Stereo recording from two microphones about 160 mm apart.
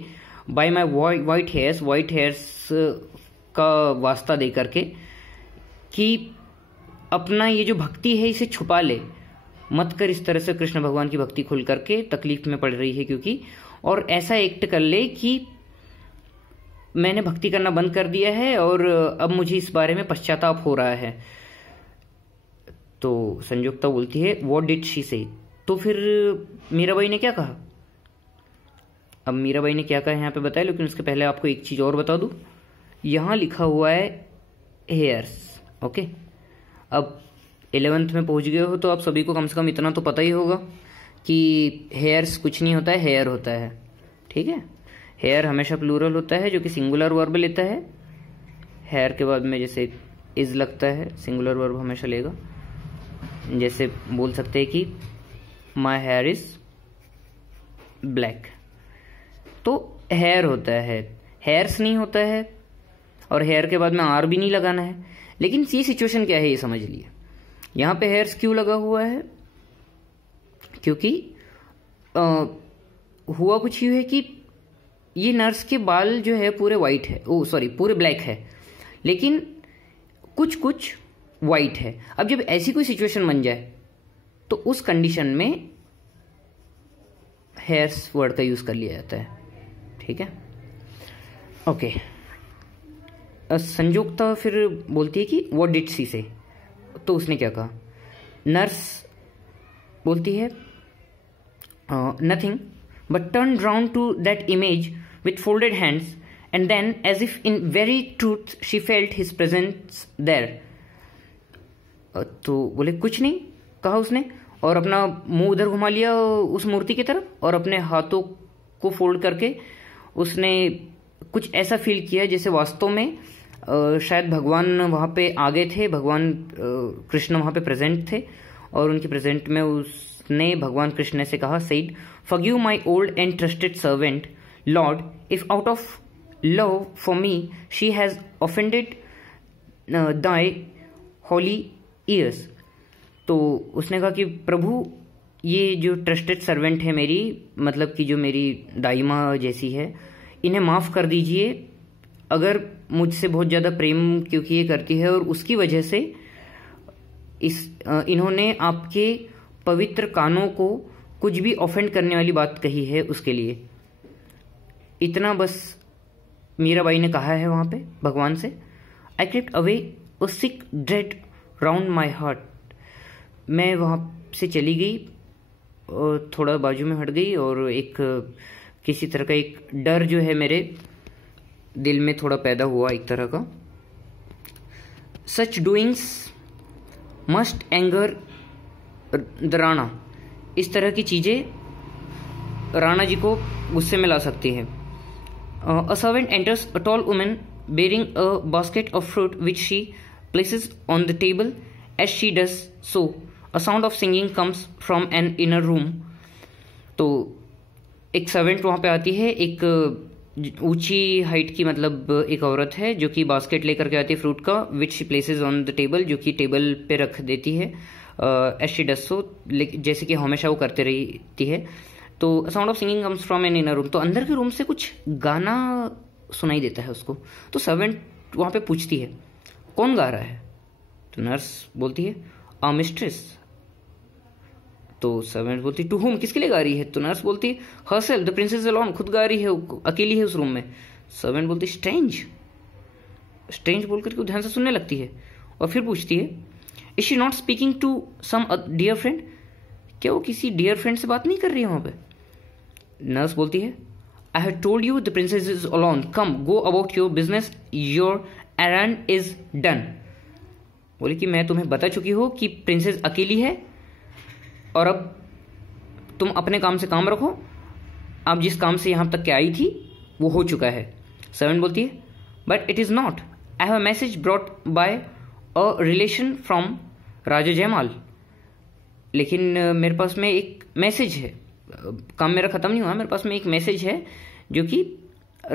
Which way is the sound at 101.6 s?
15° left (ahead or behind).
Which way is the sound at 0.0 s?
10° left (ahead or behind).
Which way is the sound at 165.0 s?
15° left (ahead or behind).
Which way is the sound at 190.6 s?
5° left (ahead or behind).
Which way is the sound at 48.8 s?
10° left (ahead or behind).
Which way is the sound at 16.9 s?
10° left (ahead or behind).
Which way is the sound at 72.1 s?
15° left (ahead or behind).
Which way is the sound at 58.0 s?
10° left (ahead or behind).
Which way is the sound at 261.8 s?
10° left (ahead or behind).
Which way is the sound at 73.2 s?
15° left (ahead or behind).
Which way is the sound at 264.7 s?
10° left (ahead or behind).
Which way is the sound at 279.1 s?
15° left (ahead or behind).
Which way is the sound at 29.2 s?
10° left (ahead or behind).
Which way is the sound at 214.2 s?
10° left (ahead or behind).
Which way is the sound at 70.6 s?
20° left (ahead or behind).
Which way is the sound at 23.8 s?
15° left (ahead or behind).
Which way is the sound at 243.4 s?
10° left (ahead or behind).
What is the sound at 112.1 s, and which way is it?
Speech, 15° left (ahead or behind).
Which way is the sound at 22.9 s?
15° left (ahead or behind).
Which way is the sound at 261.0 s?
10° left (ahead or behind).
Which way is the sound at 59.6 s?
10° left (ahead or behind).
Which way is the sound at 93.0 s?
15° left (ahead or behind).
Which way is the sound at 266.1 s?
10° left (ahead or behind).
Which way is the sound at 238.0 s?
10° left (ahead or behind).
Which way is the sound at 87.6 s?
15° left (ahead or behind).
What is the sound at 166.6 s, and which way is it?
Speech, 15° left (ahead or behind).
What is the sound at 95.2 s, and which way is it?
Speech, 15° left (ahead or behind).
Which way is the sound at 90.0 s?
20° left (ahead or behind).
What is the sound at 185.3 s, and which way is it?
Speech, 15° left (ahead or behind).